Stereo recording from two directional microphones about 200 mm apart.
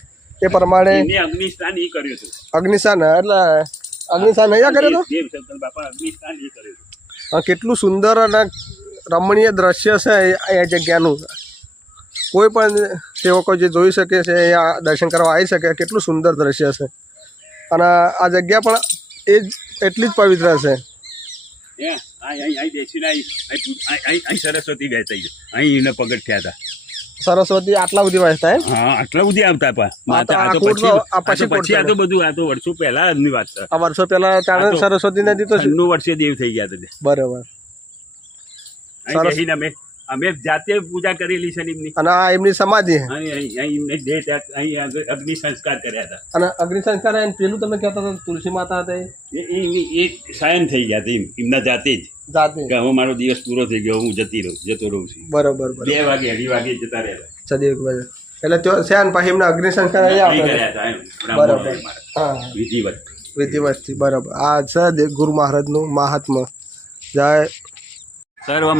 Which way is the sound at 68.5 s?
25° left (ahead or behind).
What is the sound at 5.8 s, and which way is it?
Speech, centre (ahead or behind).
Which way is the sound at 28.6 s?
55° left (ahead or behind).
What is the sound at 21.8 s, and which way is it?
Cricket, 40° right (ahead or behind).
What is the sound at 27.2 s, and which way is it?
Speech, 5° right (ahead or behind).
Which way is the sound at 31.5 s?
60° left (ahead or behind).